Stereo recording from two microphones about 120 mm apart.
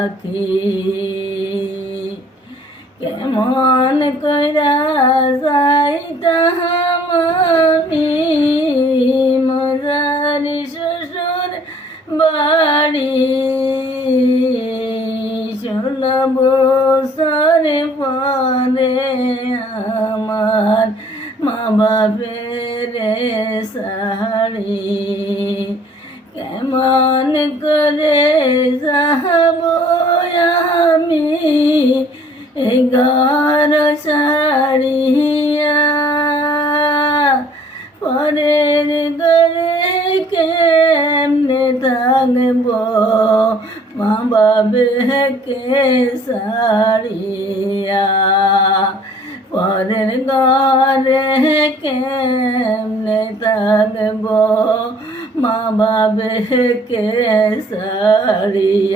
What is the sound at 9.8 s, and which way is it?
Child singing, 40° left (ahead or behind).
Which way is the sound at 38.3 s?
40° left (ahead or behind).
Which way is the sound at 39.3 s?
45° left (ahead or behind).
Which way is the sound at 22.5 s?
40° left (ahead or behind).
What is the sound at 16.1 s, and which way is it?
Female singing, 35° left (ahead or behind).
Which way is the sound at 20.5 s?
45° left (ahead or behind).